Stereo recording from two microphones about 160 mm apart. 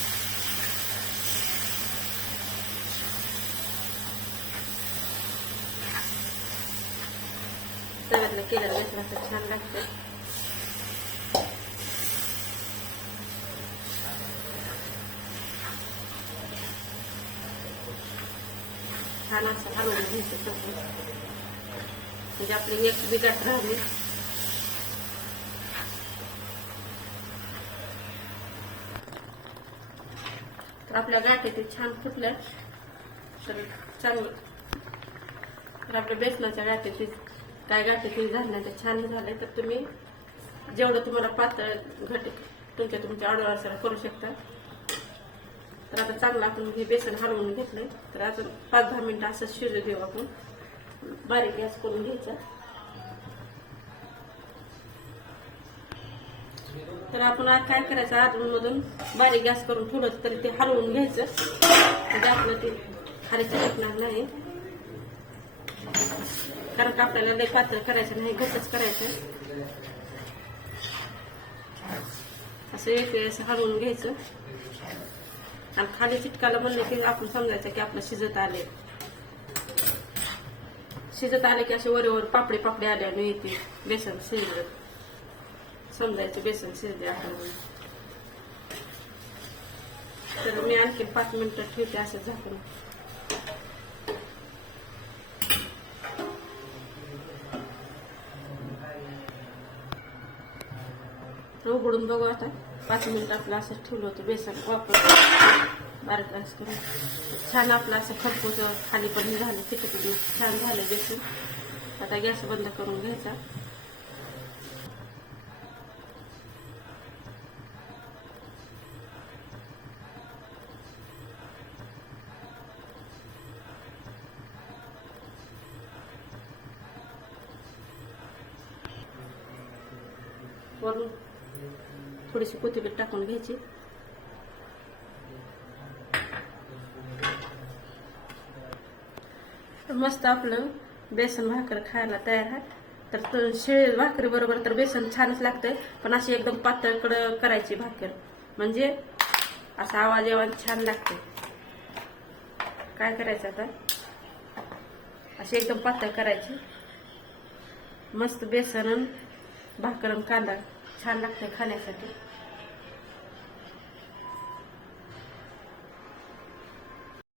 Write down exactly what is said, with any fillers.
तव्यातलं केलेलं बेसन असं छान लागतं. छान असं हलवून घ्यायचं सगळं, म्हणजे आपली एक बिघाट राहिली. तर आपल्या गाठी ते छान फुटल्या, तर चांगलं. तर आपल्या बेसनाच्या गाठीची काय गाठी झाल्या ते छान झाले. तर तुम्ही जेवढं तुम्हाला पातळ घट तुमच्या तुमच्या आवडीनुसार करू शकता. तर आता चांगलं आपण हे बेसन हलवून घेतलंय. तर अजून पाच दहा मिनिटं असं शिजू देऊ आपण. बारीक गॅस करून घ्यायचा. तर आपण आज काय करायचं, अजून मधून बारीक गॅस करून ठेवलं तरी ते हलवून घ्यायचं, म्हणजे आपलं ते खाली चिकटणार नाही. कारण का आपल्याला लय पातळ करायचं नाही, घट्टच करायचं. असं एक वेळेस हलवून घ्यायचं. आणि खाली चिटकाला म्हणलं की आपण समजायचं की आपलं शिजत आले. शिजत आले की असे वरवर पापडी पापडी आल्याने येते बेसन शिजलं, समजायचं बेसन शिजले आपण. तर मी आणखी पाच मिनिटं ठेवते असं झाकून. उघडून बघू आता. पाच मिनिट आपलं असं ठेवलं होतं बेसन वापरून बारीक गॅस करून. छान आपलं असं खरपूस खाली पण झालं, चिकटून छान झालं बेसन. आता गॅस बंद करून घ्यायचा. वरून थोडीशी कोथिंबीर टाकून घ्यायची. मस्त आपलं बेसन भाकर खायला तयार आहे. तर शिळे भाकरी बरोबर तर बेसन छानच लागतंय, पण अशी एकदम पातळ कडक करायची भाकर, म्हणजे असा आवाज येऊन छान लागते. काय करायचं आता, अशी एकदम पातळ करायची. मस्त बेसन भाकर कांदा छान लागते खाण्यासाठी.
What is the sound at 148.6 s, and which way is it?
Speech, centre (ahead or behind).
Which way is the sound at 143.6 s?
20° left (ahead or behind).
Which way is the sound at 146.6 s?
15° left (ahead or behind).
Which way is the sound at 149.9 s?
Centre (ahead or behind).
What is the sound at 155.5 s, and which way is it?
A woman's voice, 5° left (ahead or behind).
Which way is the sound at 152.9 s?
10° left (ahead or behind).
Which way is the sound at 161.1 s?
5° left (ahead or behind).